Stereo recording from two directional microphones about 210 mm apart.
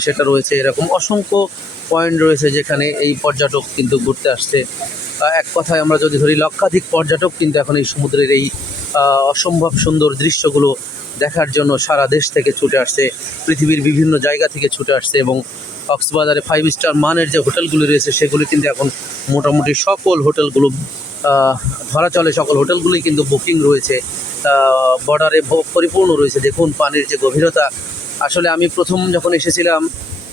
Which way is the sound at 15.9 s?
25° left (ahead or behind).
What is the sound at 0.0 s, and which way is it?
Speech, 15° left (ahead or behind).